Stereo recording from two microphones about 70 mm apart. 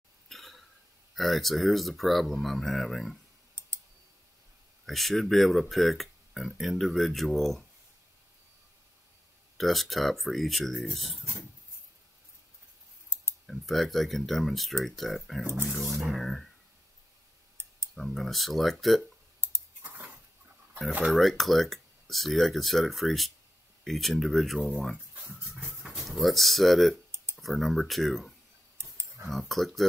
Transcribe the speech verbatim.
All right, so here's the problem I'm having. I should be able to pick an individual desktop for each of these. In fact, I can demonstrate that. Here, let me go in here. I'm going to select it. And if I right click, see, I can set it for each, each individual one. Let's set it for number two. I'll click this.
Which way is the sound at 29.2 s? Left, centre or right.
Centre.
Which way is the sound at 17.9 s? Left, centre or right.
Centre.